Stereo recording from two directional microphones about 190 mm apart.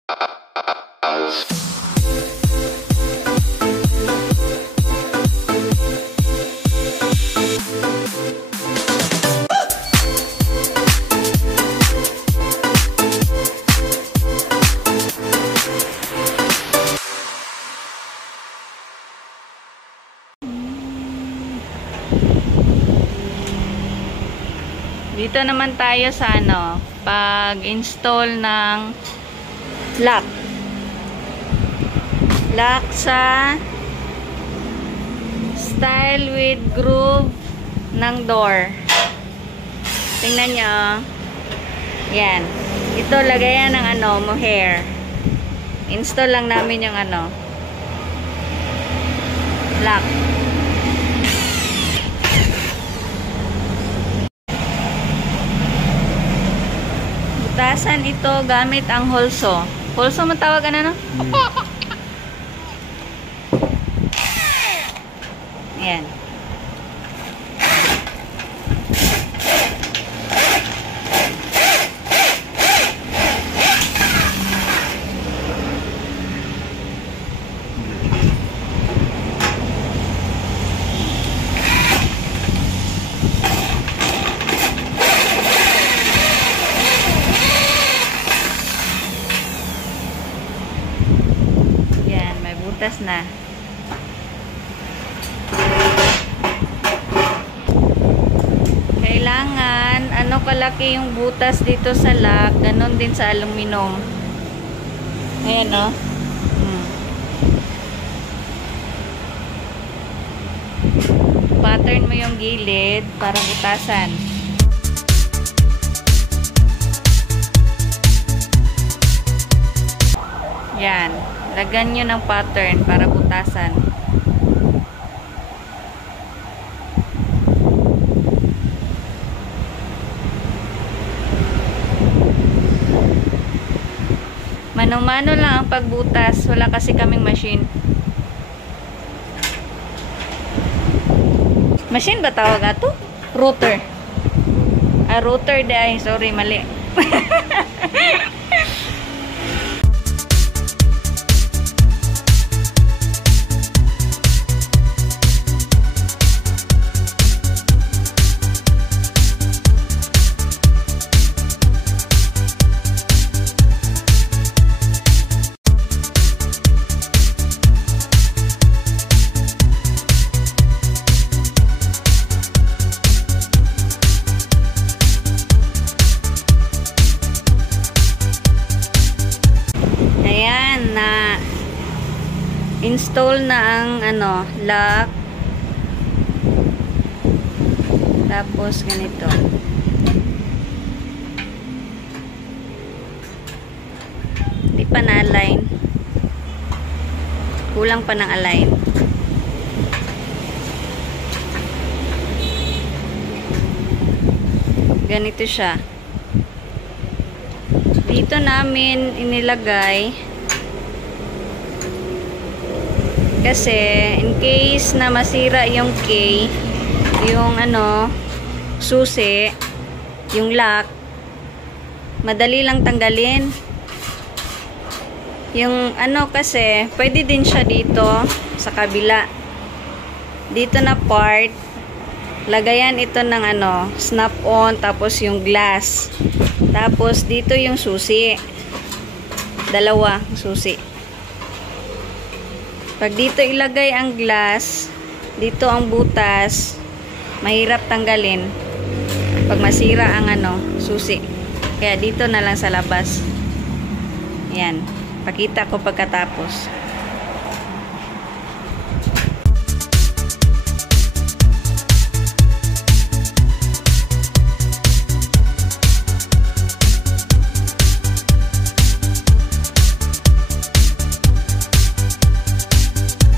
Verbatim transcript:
Dito naman tayo sa ano, pag-install ng lock. Lock sa style with groove ng door. Tingnan nyo. Yan. Ito, lagayan ng ano, mohair. Install lang namin yung ano, lock. Butasan ito gamit ang holso. Holso mo tawag ano, no? Ayan. Butas na. Kailangan ano kalaki yung butas dito sa lock, ganon din sa aluminum. Ayan o. Hmm. Pattern mo yung gilid para butasan. Yan. Lagyan nyo ng pattern para butasan. Mano-mano lang ang pagbutas. Wala kasi kaming machine. Machine ba tawag ato? Router. Ah, router de ay. Sorry, mali. Install na ang ano, lock. Tapos ganito. Hindi pa na-align. Kulang pa ng align. Ganito siya. Dito namin inilagay kasi in case na masira yung key, yung ano, susi, yung lock, madali lang tanggalin. Yung ano kasi, pwede din siya dito sa kabila. Dito na part, lagayan ito ng ano, snap on, tapos yung glass. Tapos dito yung susi. Dalawa susi. Pag dito ilagay ang glass, dito ang butas, mahirap tanggalin pag masira ang ano, susi. Kaya dito na lang sa labas. Yan. Pakita ko pagkatapos.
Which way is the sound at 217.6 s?
5° left (ahead or behind).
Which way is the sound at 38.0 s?
Centre (ahead or behind).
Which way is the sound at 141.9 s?
10° left (ahead or behind).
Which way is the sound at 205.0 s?
Centre (ahead or behind).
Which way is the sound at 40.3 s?
5° right (ahead or behind).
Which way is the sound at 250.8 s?
Centre (ahead or behind).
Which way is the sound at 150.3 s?
Centre (ahead or behind).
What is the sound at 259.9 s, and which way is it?
Music, centre (ahead or behind).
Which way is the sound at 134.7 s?
5° right (ahead or behind).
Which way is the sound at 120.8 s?
Centre (ahead or behind).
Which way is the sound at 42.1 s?
Centre (ahead or behind).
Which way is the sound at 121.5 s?
Centre (ahead or behind).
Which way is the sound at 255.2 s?
5° right (ahead or behind).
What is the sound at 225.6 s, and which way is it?
A woman's voice, 10° left (ahead or behind).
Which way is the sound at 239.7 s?
Centre (ahead or behind).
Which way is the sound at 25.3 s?
5° left (ahead or behind).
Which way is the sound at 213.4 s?
5° left (ahead or behind).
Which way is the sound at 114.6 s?
Centre (ahead or behind).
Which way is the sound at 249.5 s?
5° right (ahead or behind).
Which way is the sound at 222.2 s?
5° left (ahead or behind).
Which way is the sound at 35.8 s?
10° right (ahead or behind).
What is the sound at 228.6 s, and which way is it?
Speech, 5° left (ahead or behind).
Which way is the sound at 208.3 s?
Centre (ahead or behind).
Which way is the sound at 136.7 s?
5° right (ahead or behind).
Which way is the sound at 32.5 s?
5° left (ahead or behind).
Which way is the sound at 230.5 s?
Centre (ahead or behind).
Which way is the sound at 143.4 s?
15° left (ahead or behind).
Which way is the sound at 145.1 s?
Centre (ahead or behind).